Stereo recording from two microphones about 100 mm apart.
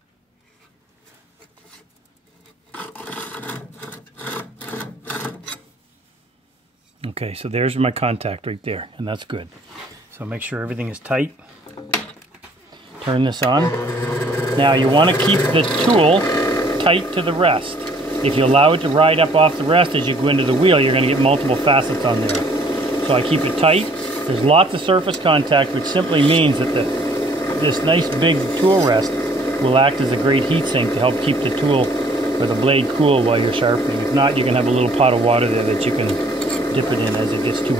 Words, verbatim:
Okay, so there's my contact right there, and that's good. So make sure everything is tight. Turn this on. Now you want to keep the tool tight to the rest. If you allow it to ride up off the rest as you go into the wheel, you're going to get multiple facets on there. So I keep it tight. There's lots of surface contact, which simply means that the, this nice big tool rest will act as a great heat sink to help keep the tool or the blade cool while you're sharpening. If not, you can have a little pot of water there that you can dip it in as it gets too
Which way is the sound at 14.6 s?
50° right (ahead or behind).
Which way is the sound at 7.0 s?
75° right (ahead or behind).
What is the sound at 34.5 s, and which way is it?
Speech, 90° right.